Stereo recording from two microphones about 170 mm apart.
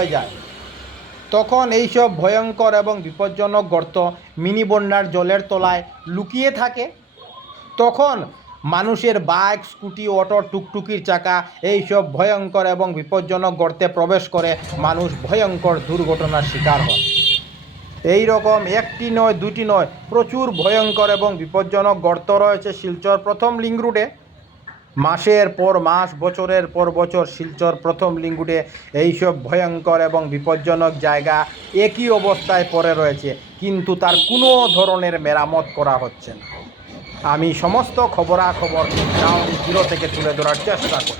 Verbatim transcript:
যায়, তখন এইসব ভয়ঙ্কর এবং বিপজ্জনক গর্ত মিনি বন্যার জলের তলায় লুকিয়ে থাকে। তখন মানুষের বাইক, স্কুটি, অটো, টুকটুকির চাকা এইসব ভয়ঙ্কর এবং বিপজ্জনক গর্তে প্রবেশ করে মানুষ ভয়ঙ্কর দুর্ঘটনার শিকার হয়। এই রকম একটি নয়, দুটি নয়, প্রচুর ভয়ঙ্কর এবং বিপজ্জনক গর্ত রয়েছে শিলচর প্রথম লিঙ্ক রোডে। মাসের পর মাস, বছরের পর বছর শিলচর প্রথম লিঙ্ক রোডে এইসব ভয়ঙ্কর এবং বিপজ্জনক জায়গা একই অবস্থায় পড়ে রয়েছে, কিন্তু তার কোনো ধরনের মেরামত করা হচ্ছে না। আমি সমস্ত খবরাখবর গ্রাউন্ড জিরো থেকে তুলে ধরার চেষ্টা করি।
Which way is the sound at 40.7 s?
15° right (ahead or behind).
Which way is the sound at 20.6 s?
15° right (ahead or behind).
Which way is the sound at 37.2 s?
15° right (ahead or behind).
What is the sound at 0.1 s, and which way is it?
Speech, 20° right (ahead or behind).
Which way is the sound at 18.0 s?
20° right (ahead or behind).